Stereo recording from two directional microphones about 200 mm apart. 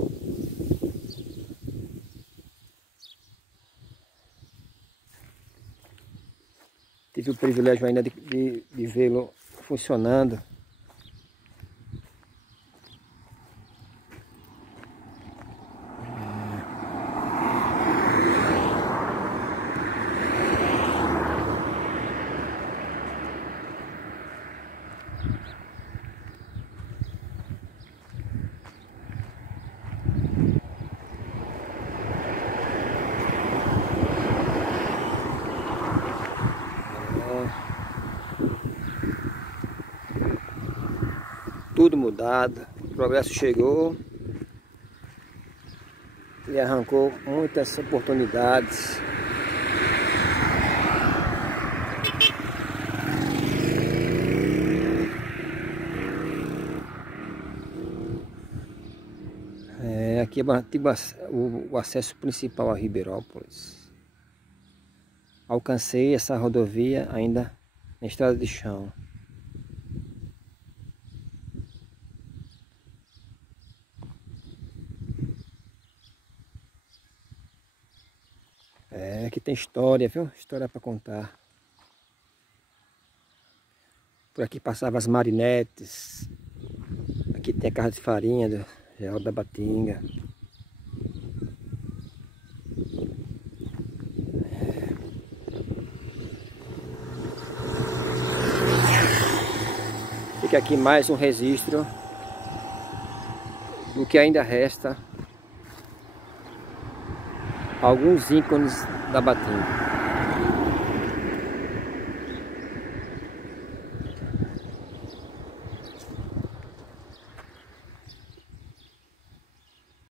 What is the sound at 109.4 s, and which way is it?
Speech, 15° left (ahead or behind).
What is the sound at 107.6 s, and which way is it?
Speech, 10° right (ahead or behind).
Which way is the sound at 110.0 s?
Centre (ahead or behind).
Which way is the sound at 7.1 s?
10° left (ahead or behind).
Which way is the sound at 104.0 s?
5° right (ahead or behind).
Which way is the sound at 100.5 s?
5° right (ahead or behind).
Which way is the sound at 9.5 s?
5° left (ahead or behind).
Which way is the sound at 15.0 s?
40° left (ahead or behind).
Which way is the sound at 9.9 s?
5° right (ahead or behind).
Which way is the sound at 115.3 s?
30° right (ahead or behind).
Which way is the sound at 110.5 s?
35° right (ahead or behind).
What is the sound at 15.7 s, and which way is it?
Vehicle, 30° left (ahead or behind).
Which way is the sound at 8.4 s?
10° left (ahead or behind).